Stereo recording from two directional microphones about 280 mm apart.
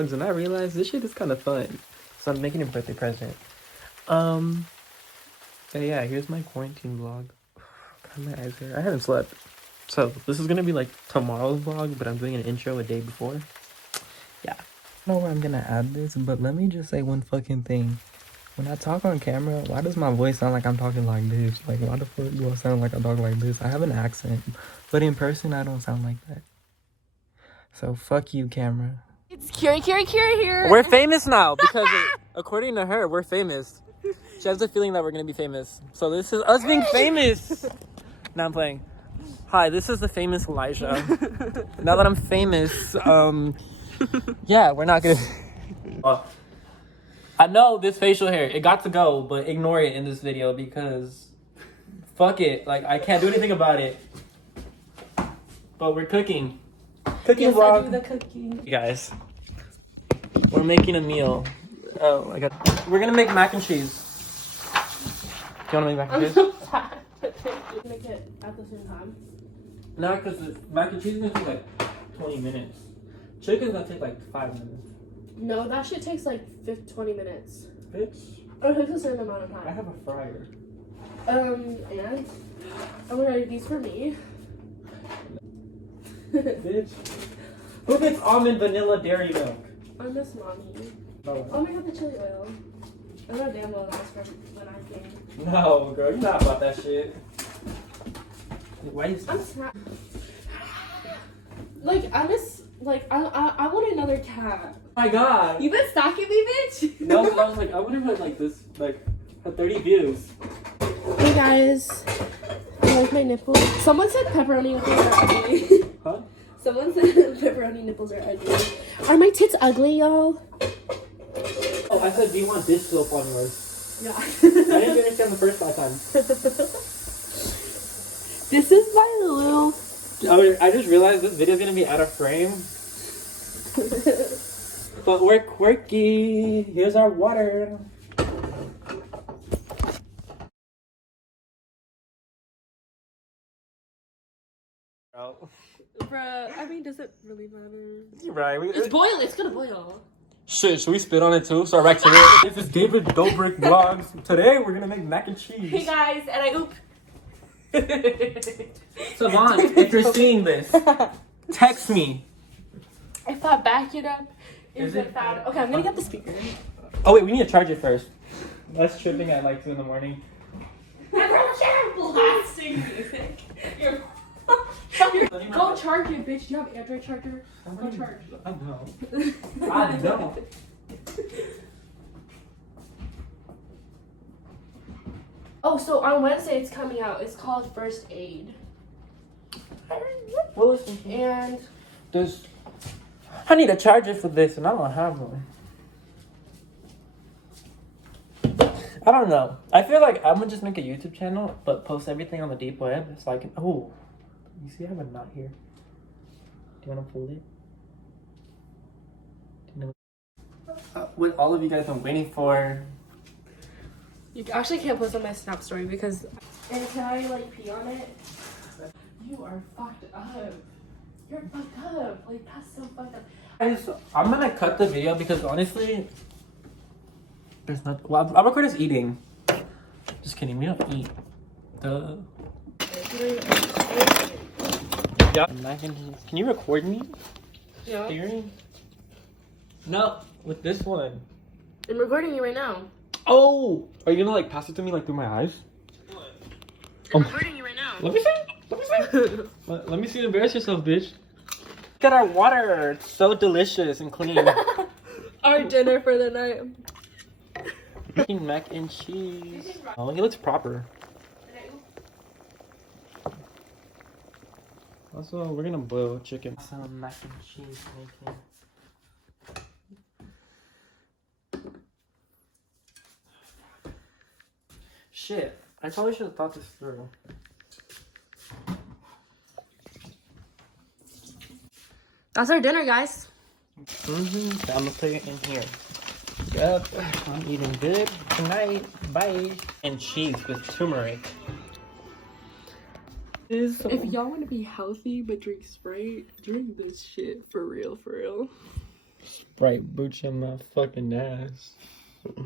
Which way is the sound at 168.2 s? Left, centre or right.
Left.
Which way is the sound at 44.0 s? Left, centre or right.
Centre.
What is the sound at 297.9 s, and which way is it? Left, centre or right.
Speech, centre.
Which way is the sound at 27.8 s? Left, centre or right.
Centre.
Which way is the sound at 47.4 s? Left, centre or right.
Centre.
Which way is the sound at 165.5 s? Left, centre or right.
Centre.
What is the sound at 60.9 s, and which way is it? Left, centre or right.
Speech, right.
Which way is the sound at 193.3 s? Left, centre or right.
Centre.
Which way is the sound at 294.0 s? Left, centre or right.
Centre.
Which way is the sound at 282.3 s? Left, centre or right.
Centre.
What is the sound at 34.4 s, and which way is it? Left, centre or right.
Speech, centre.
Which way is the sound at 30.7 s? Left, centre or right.
Centre.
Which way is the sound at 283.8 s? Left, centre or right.
Centre.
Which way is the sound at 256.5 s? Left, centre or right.
Centre.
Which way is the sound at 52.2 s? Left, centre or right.
Centre.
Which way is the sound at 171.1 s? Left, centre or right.
Left.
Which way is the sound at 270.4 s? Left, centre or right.
Centre.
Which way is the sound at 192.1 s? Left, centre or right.
Left.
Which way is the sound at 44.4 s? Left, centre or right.
Centre.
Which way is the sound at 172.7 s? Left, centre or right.
Left.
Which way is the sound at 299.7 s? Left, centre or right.
Centre.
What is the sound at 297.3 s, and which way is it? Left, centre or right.
Speech, centre.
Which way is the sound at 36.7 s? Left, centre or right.
Centre.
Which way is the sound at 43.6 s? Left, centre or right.
Left.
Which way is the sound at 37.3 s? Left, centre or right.
Centre.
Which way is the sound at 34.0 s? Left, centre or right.
Centre.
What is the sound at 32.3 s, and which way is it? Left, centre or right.
Speech, centre.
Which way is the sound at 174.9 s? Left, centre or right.
Left.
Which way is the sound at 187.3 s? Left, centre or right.
Centre.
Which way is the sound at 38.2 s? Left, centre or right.
Centre.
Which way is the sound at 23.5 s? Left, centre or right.
Centre.